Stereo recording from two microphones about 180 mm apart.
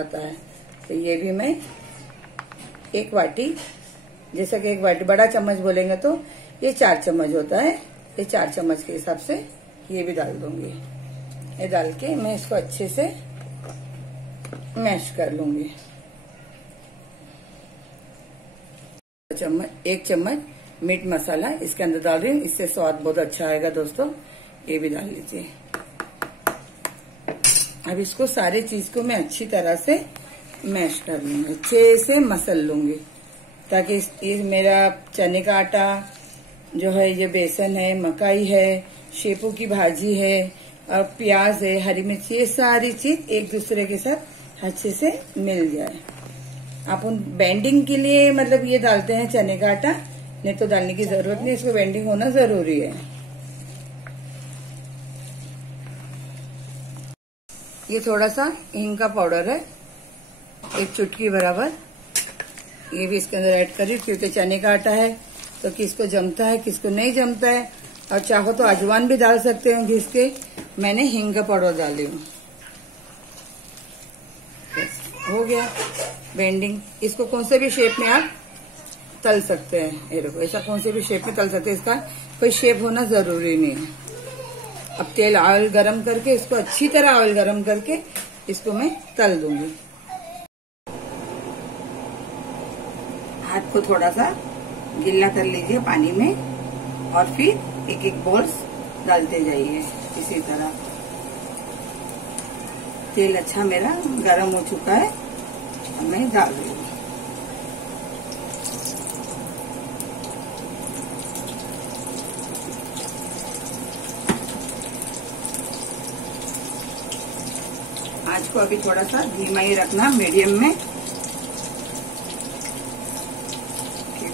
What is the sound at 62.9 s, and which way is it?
A woman's voice, 35° right (ahead or behind).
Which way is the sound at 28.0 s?
10° right (ahead or behind).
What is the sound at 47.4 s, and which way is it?
A woman's voice, 35° right (ahead or behind).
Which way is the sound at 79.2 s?
35° right (ahead or behind).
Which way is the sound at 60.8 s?
20° right (ahead or behind).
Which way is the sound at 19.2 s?
30° right (ahead or behind).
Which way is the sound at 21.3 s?
10° right (ahead or behind).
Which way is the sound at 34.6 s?
40° right (ahead or behind).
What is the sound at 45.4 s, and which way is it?
A woman's voice, 35° right (ahead or behind).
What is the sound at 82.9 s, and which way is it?
Speech, 25° right (ahead or behind).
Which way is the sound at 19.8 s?
30° right (ahead or behind).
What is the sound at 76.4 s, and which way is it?
Speech, 35° right (ahead or behind).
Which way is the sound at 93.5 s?
65° left (ahead or behind).